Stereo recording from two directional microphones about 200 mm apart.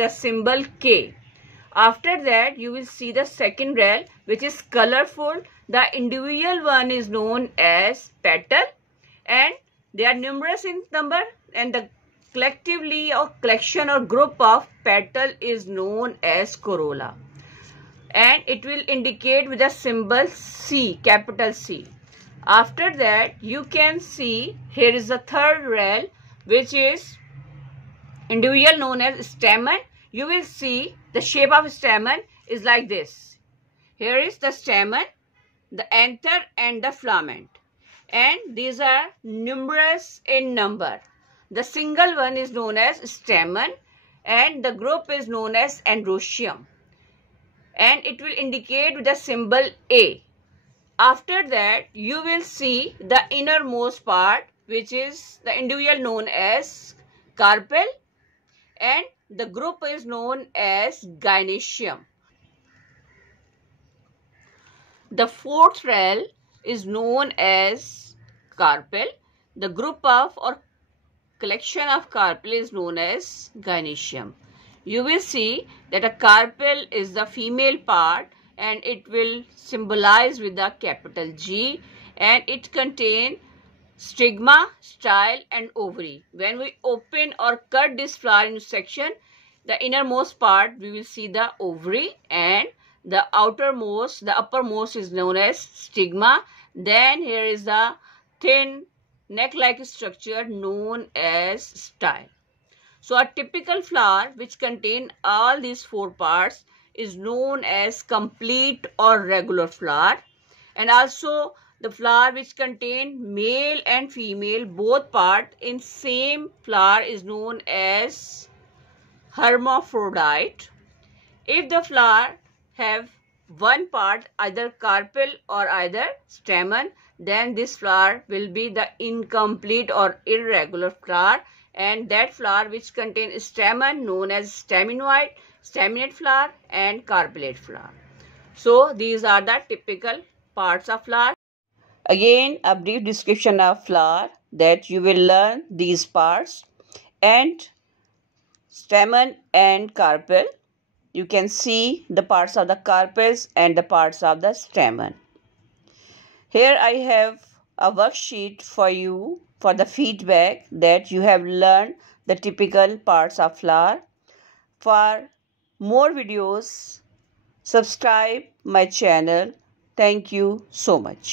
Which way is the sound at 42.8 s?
15° right (ahead or behind).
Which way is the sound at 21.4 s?
15° right (ahead or behind).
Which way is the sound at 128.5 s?
15° right (ahead or behind).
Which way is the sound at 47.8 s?
15° right (ahead or behind).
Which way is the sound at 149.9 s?
40° right (ahead or behind).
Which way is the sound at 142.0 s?
40° right (ahead or behind).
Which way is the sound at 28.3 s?
15° right (ahead or behind).